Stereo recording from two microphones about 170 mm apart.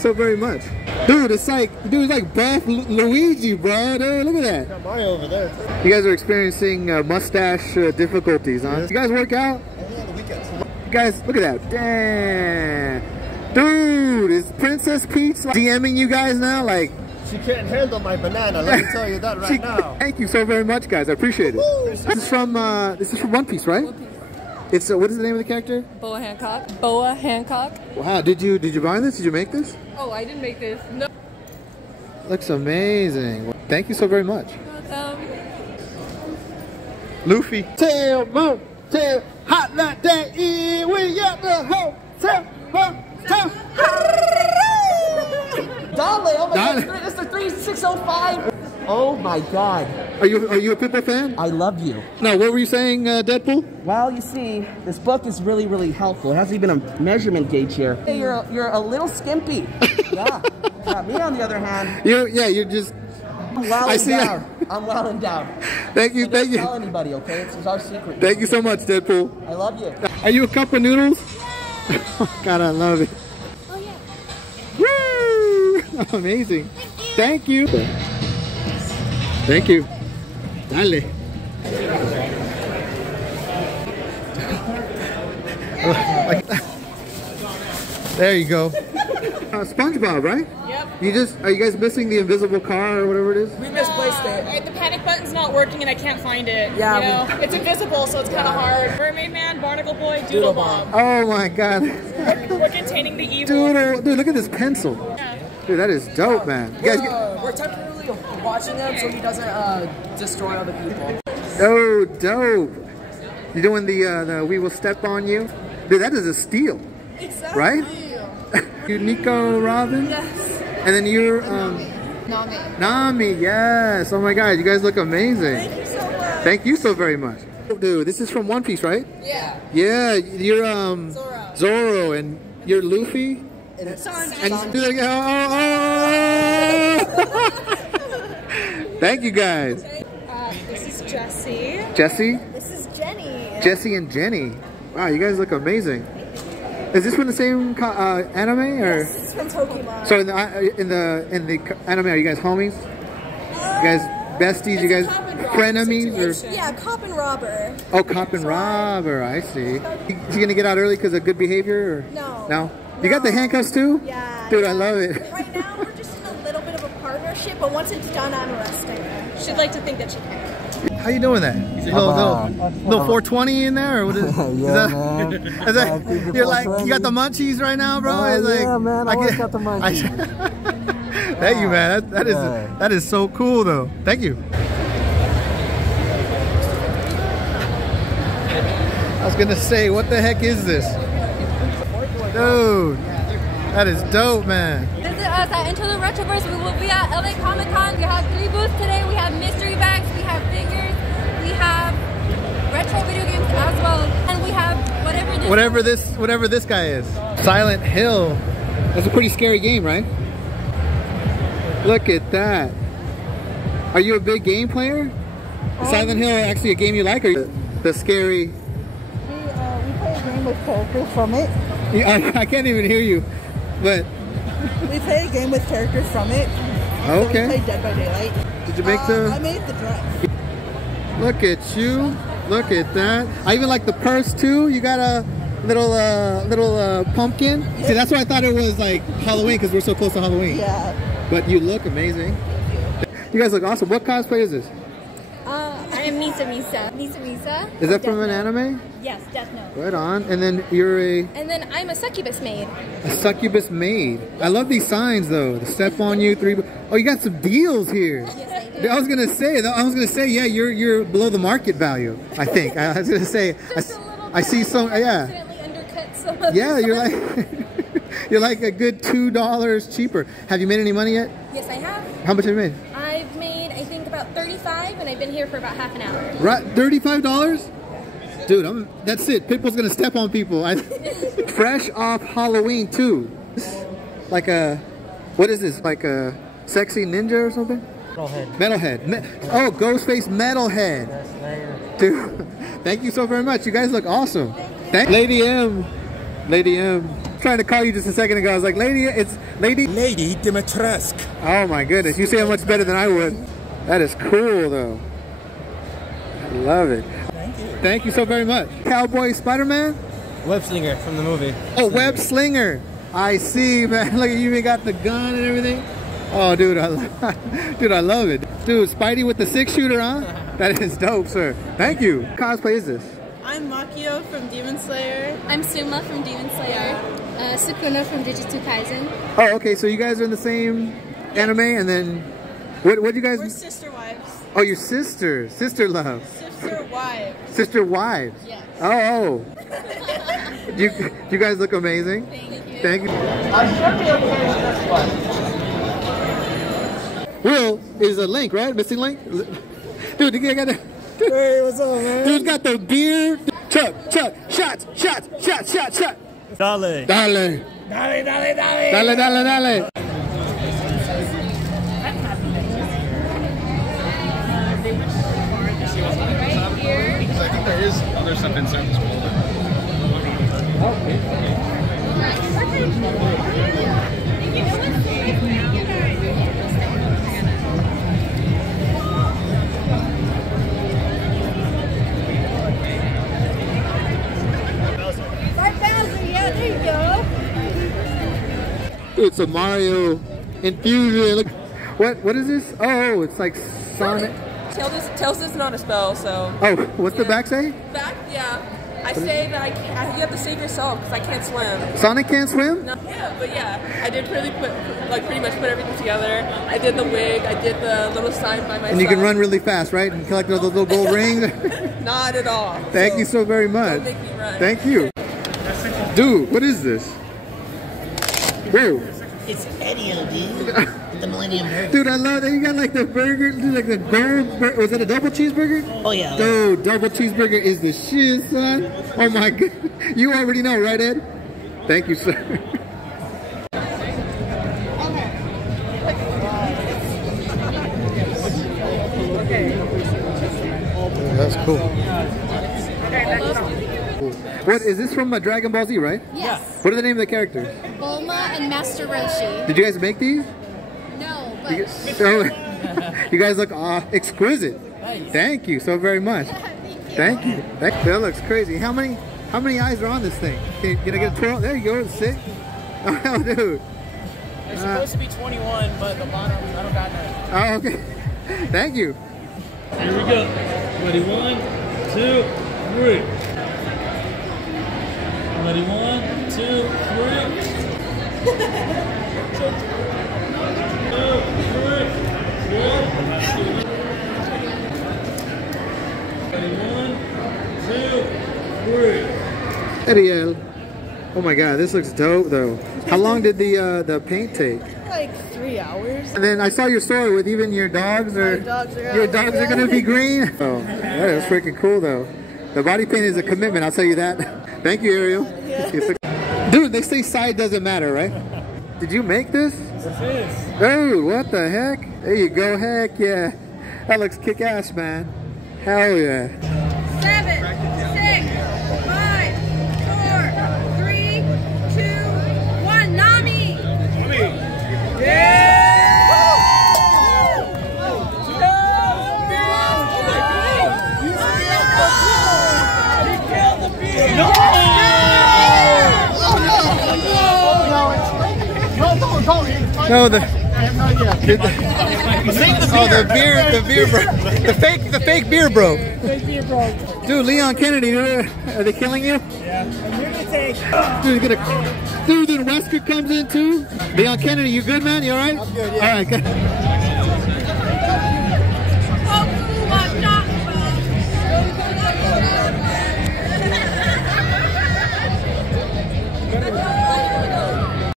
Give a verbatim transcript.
so very much. Dude, it's like, dude, it's like Buff Luigi, bro. Dude, look at that. Got Mario over there, too. You guys are experiencing uh, mustache uh, difficulties, huh? Yes. You guys work out? Only on the weekends. You guys, look at that. Damn. Dude, is Princess Peach like, DMing you guys now? Like, she can't handle my banana, let me tell you that right now. Thank you so very much, guys. I appreciate it. This is from, uh, this is from One Piece, right? One Piece. It's, uh, what is the name of the character? Boa Hancock. Boa Hancock. Wow, did you, did you buy this? Did you make this? Oh, I didn't make this. No. Looks amazing. Thank you so very much. Welcome. Luffy. Tail moon, tail, hot like that, we at the hotel, hotel. Dolly, oh my Dolly. God, it's the three six oh five. Oh my God. Are you are you a Pitbull fan? I love you. No, what were you saying, uh, Deadpool? Well, you see, this book is really, really helpful. It has even a measurement gauge here. Hey, you're a, you're a little skimpy. Yeah. Uh, me, on the other hand. You yeah, you're just. I'm well I see down. I'm well endowed. Thank you, so thank you. Don't tell anybody, okay? It's our secret. Thank you so much, Deadpool. I love you. Are you a cup of noodles? Yeah. Oh God, I love it. Oh yeah. Woo! Amazing. Thank you. Thank you. Thank you. Dale. There you go. Uh, SpongeBob, right? Yep. You just are you guys missing the invisible car or whatever it is? We misplaced uh, it. The panic button's not working and I can't find it. Yeah. You know? It's invisible, so it's kind of hard. Mermaid Man, Barnacle Boy, Doodle Bomb. Oh my God. We're, we're containing the evil. Doodle, dude, look at this pencil. Yeah. Dude, that is dope, man. You guys we're, uh, we're temporarily watching him so he doesn't uh, destroy other people. Oh, dope. You're doing the uh, the We Will Step on You. Dude, that is a steal. Exactly. Right? You're Nico Robin? Yes. And then you're um Nami. Nami, yes. Oh my God, you guys look amazing. Thank you so much. Thank you so very much. Dude, this is from One Piece, right? Yeah. Yeah, you're um Zoro, Zoro and you're Luffy. And it's Sanji. And do that again. Oh, oh. Thank you guys. Uh, this is Jessie. Jessie? This is Jenny. Jessie and Jenny. Wow, you guys look amazing. Is this from the same uh, anime or? Yes, this is from Pokemon. So in the in the in the anime, are you guys homies? Uh, you guys besties? You guys frenemies or? Yeah, cop and robber. Oh, cop and robber. I see. You, you gonna get out early because of good behavior or? No. No. You got the handcuffs too? Yeah. Dude, yeah. I love it. Right now, we're just in a little bit of a partnership, but once it's done, I'm arresting her. She'd like to think that she can. How you doing that? You little, little, little four twenty in there, or what is? Yeah, is that, man. Is that, you're like, you got the munchies right now, bro? Uh, like, yeah, man. I, I always got the munchies. I, thank you, man. That, that is yeah. that is so cool, though. Thank you. I was gonna say, what the heck is this, dude? That is dope, man. Visit us at Into the Retroverse. We will be at L A Comic Con. We have three booths today. We have mystery bags, we have figures, we have retro video games as well, and we have whatever this whatever this whatever this guy is. Silent Hill. That's a pretty scary game, right? Look at that. Are you a big game player? Um, Silent Hill actually a game you like, or the, the scary? We uh, we play a game with characters from it. I, I can't even hear you. But we play a game with characters from it. So okay. We play Dead by Daylight. Did you make uh, the? I made the dress. Look at you! Look at that! I even like the purse too. You got a little, uh, little uh, pumpkin. Yeah. See, that's why I thought it was like Halloween because we're so close to Halloween. Yeah. But you look amazing. Thank you. You guys look awesome. What cosplay is this? Uh, I am Misa Misa. Misa Misa. Is that from an anime? Yes, Death Note. Right on. And then you're a... And then I'm a succubus maid. A succubus maid. I love these signs though. The Step on You, three... Oh, you got some deals here. Yes, I do. I was going to say, I was going to say, yeah, you're you're below the market value, I think. I was going to say... Just I, a little bit. I see some... Yeah. Undercut some of yeah, you're like... You're like a good two dollars cheaper. Have you made any money yet? Yes, I have. How much have you made? I've made, I think, about thirty-five, and I've been here for about half an hour. Right, thirty-five dollars? Dude, I'm, that's it. Pitbull's gonna step on people. I, fresh off Halloween too. Like a, what is this? Like a sexy ninja or something? Metalhead. Metalhead. Me oh, Ghostface Metalhead. Yes. Dude, thank you so very much. You guys look awesome. Thank Lady M. Lady M. Trying to call you just a second ago. I was like, Lady, it's Lady Lady Dimitrescu. Oh my goodness, you say it much better than I would. That is cool though. I love it. Thank you. Thank you so very much. Cowboy Spider-Man? Web Slinger from the movie. Oh, Web Slinger. I see, man. Look, you even got the gun and everything. Oh, dude, I love, dude, I love it. Dude, Spidey with the six shooter, huh? That is dope, sir. Thank you. What cosplay is this? I'm Makio from Demon Slayer. I'm Suma from Demon Slayer. Uh, Sukuna from Jujutsu Kaisen. Oh, okay. So you guys are in the same anime, and then what? What you guys? We're sister wives. Oh, your sister, sister love. Sister wives. Sister wives. Yes. Oh. oh. you you guys look amazing. Thank you. Thank you. I should be okay with this one. Will is a Link, right? Missing Link. Dude, you got that. Hey, what's up, man? Dude's got the beard. Chuck, Chuck, shots, shots, shots, shots, shots. Dale. Dale. Dale, dale, dale. Dale, dale, dale. Right here. I think there is other stuff inside this wall. It's a Mario infusion. Look, what what is this? Oh, it's like Sonic. Tails is, Tails is not a spell, so. Oh, what's yeah. the back say? Back, yeah. I say that I can't. You have to save yourself because I can't swim. Sonic can't swim? No. Yeah, but yeah, I did really put like pretty much put everything together. I did the wig. I did the little sign by myself. And you can run really fast, right? And collect those little gold rings. Not at all. Thank so, you so very much. Don't make me run. Thank you. Dude, what is this? Whoa. It's Edio, dude. The Millennium Burger. Dude, I love that. You got like the burger, like the gold burger. Was it a double cheeseburger? Oh, yeah. Dude, double cheeseburger is the shit, son. Oh, my God. You already know, right, Ed? Thank you, sir. That's cool. What is this from uh, Dragon Ball Z, right? Yes. What are the name of the characters? Bulma and Master Roshi. Did you guys make these? No, but you guys, oh, you guys look uh, exquisite. Nice. Thank you so very much. Thank you. Thank you. That, that looks crazy. How many how many eyes are on this thing? Can, can I get a twirl? There you go. It's sick. Oh, dude. There's uh, supposed to be twenty-one, but the bottom I don't got that. Oh, okay. Thank you. Here we go. Ready? One, two, three. Ready, one, two, three. two, three, one, ready, one, two, three. Ariel. Oh my God, this looks dope though. How long did the uh, the paint take? Like three hours. And then I saw your story with even your dogs or dogs are your dogs are gonna be green. Oh, that is freaking cool though. The body paint is a commitment, I'll tell you that. Thank you, Ariel. Yeah. Dude, they say side doesn't matter, right? Did you make this? This is. Dude, what the heck? There you go, heck yeah. That looks kick-ass, man. Hell yeah. Seven, six, five, four, three, two, one. Nami! Nami! Yeah! No! No, the, the, the oh the beer the beer bro the fake the fake beer broke. Fake beer broke. Dude, Leon Kennedy, dude, are they killing you? Yeah. Dude, gonna, dude, then Wesker comes in too. Leon Kennedy, you good, man? You all right? I'm good. Yeah. All right, good.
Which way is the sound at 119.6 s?
5° left (ahead or behind).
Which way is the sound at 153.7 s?
5° left (ahead or behind).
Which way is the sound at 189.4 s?
5° left (ahead or behind).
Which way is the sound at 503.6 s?
25° left (ahead or behind).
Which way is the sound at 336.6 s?
Centre (ahead or behind).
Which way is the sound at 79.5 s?
20° left (ahead or behind).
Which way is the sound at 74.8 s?
15° left (ahead or behind).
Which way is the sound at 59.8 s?
40° left (ahead or behind).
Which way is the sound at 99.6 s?
35° left (ahead or behind).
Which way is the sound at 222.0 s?
30° left (ahead or behind).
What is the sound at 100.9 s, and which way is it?
Speech, 10° left (ahead or behind).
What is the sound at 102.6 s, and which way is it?
Speech, 65° left (ahead or behind).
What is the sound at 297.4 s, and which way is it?
A man's voice, 15° left (ahead or behind).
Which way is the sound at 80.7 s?
35° right (ahead or behind).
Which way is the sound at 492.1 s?
40° left (ahead or behind).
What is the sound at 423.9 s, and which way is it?
A man's voice, 10° left (ahead or behind).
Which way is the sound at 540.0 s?
10° left (ahead or behind).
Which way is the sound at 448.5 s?
Centre (ahead or behind).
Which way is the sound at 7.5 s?
20° left (ahead or behind).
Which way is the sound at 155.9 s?
25° left (ahead or behind).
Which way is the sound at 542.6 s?
15° left (ahead or behind).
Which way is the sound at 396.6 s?
5° left (ahead or behind).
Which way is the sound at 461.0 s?
5° right (ahead or behind).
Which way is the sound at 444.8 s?
30° left (ahead or behind).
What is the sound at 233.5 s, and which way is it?
Speech, 30° left (ahead or behind).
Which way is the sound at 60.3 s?
35° left (ahead or behind).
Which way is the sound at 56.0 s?
60° right (ahead or behind).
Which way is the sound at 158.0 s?
5° left (ahead or behind).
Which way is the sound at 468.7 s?
25° left (ahead or behind).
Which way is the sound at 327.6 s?
20° left (ahead or behind).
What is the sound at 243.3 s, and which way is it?
Speech, 10° left (ahead or behind).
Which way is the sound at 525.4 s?
90° left.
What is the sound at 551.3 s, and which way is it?
Speech, 30° left (ahead or behind).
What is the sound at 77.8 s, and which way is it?
Music, 70° left (ahead or behind).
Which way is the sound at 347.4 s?
15° left (ahead or behind).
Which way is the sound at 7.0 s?
10° left (ahead or behind).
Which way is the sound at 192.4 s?
10° left (ahead or behind).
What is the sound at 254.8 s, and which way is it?
A man's voice, 5° left (ahead or behind).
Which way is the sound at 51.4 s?
40° left (ahead or behind).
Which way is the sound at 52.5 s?
20° left (ahead or behind).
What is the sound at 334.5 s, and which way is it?
A man's voice, 15° left (ahead or behind).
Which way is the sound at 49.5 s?
15° left (ahead or behind).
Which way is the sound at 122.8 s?
10° left (ahead or behind).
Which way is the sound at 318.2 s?
25° left (ahead or behind).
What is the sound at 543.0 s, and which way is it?
Speech, 5° left (ahead or behind).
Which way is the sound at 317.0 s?
15° left (ahead or behind).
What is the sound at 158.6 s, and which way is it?
Speech, 15° right (ahead or behind).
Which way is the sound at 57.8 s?
35° right (ahead or behind).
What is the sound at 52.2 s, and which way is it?
A man's voice, 30° left (ahead or behind).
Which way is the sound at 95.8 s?
90° left.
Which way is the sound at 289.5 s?
10° left (ahead or behind).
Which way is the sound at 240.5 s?
5° left (ahead or behind).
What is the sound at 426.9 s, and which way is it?
A woman's voice, 30° left (ahead or behind).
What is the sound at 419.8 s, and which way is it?
Speech, 25° left (ahead or behind).